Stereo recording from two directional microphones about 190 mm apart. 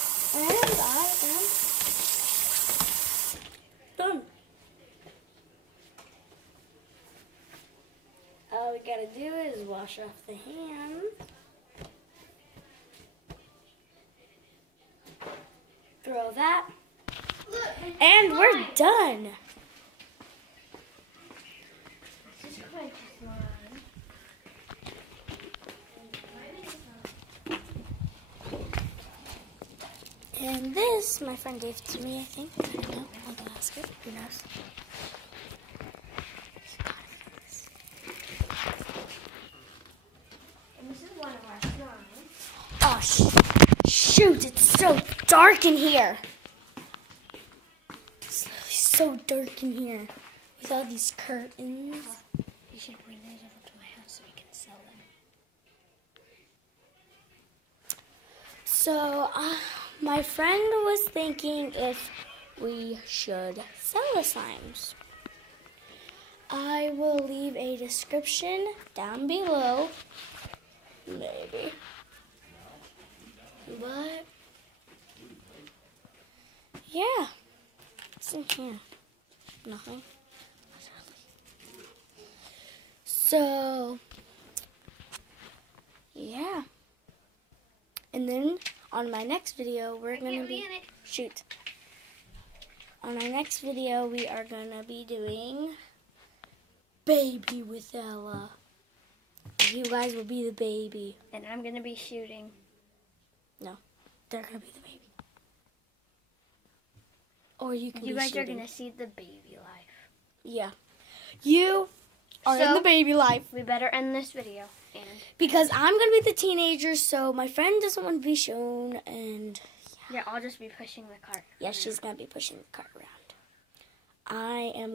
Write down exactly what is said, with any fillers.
And I am done. All we gotta do is wash off the hands. Throw that. And we're done. And this, my friend gave to me, I think. I don't know. I can ask her. Who knows? And this is one of our slimes. Oh, sh shoot. It's so dark in here. It's so dark in here. With all these curtains. You should bring those over to my house so we can sell them. So, uh... my friend was thinking if we should sell the slimes. I will leave a description down below. Maybe. But, yeah. What's in here? Nothing. So, yeah. And then, on my next video, we're going to be, shoot. On our next video, we are going to be doing Baby with Ella. You guys will be the baby. And I'm going to be shooting. No, they're going to be the baby. Or you can you be guys shooting. Are going to see the baby life. Yeah. You are so, in the baby life. We better end this video. And because I'm going to be the teenager, so my friend doesn't want to be shown, and yeah. Yeah, I'll just be pushing the cart. Yeah, around. She's going to be pushing the cart around. I am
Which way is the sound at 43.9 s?
10° left (ahead or behind).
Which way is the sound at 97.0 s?
25° right (ahead or behind).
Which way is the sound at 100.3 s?
20° right (ahead or behind).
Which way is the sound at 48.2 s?
40° right (ahead or behind).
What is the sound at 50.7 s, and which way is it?
Speech, 30° right (ahead or behind).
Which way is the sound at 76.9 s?
25° right (ahead or behind).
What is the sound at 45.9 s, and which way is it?
Speech, 25° right (ahead or behind).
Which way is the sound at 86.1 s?
5° right (ahead or behind).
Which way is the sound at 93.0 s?
20° right (ahead or behind).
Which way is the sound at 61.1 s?
35° right (ahead or behind).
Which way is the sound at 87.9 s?
15° right (ahead or behind).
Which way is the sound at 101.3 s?
10° left (ahead or behind).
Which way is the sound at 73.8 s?
25° right (ahead or behind).